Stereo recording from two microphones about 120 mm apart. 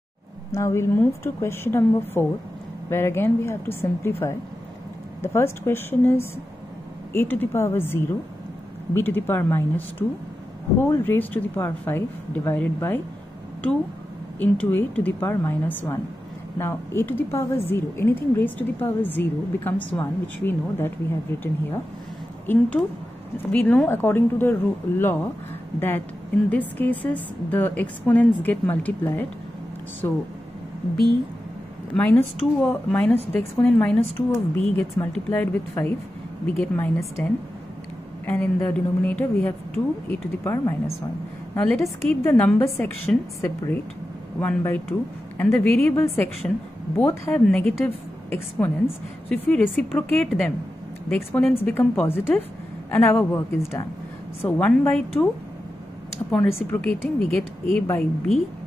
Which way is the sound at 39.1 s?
15° left (ahead or behind).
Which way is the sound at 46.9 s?
20° left (ahead or behind).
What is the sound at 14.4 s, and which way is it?
A woman's voice, 15° left (ahead or behind).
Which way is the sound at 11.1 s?
15° left (ahead or behind).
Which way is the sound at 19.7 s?
15° left (ahead or behind).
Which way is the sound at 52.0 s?
20° left (ahead or behind).